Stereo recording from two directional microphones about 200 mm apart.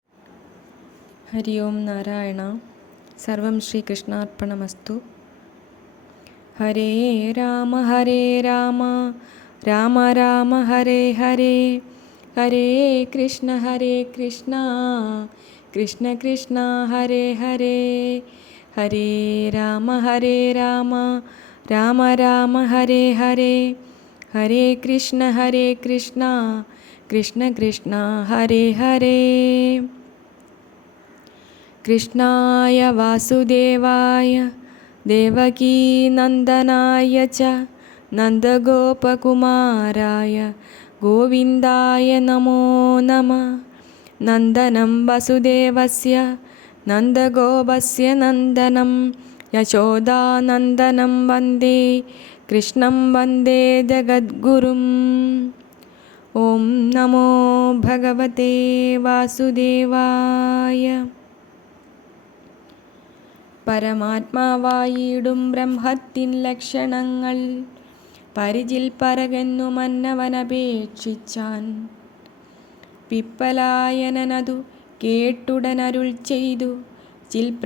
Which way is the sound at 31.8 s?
45° left (ahead or behind).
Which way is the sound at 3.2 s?
35° left (ahead or behind).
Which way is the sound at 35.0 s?
40° left (ahead or behind).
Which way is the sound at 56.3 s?
45° left (ahead or behind).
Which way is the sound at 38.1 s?
40° left (ahead or behind).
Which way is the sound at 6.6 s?
35° left (ahead or behind).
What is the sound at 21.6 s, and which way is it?
Music, 45° left (ahead or behind).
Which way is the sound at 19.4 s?
40° left (ahead or behind).